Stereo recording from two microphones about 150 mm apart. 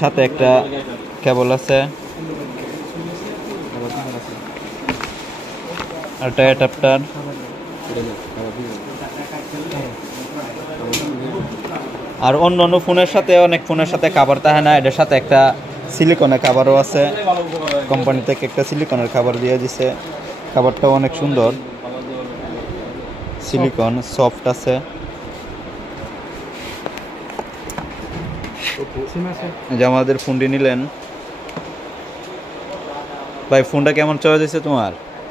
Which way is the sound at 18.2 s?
15° right (ahead or behind).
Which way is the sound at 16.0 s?
25° right (ahead or behind).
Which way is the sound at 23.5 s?
Centre (ahead or behind).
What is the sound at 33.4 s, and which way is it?
Speech, 5° left (ahead or behind).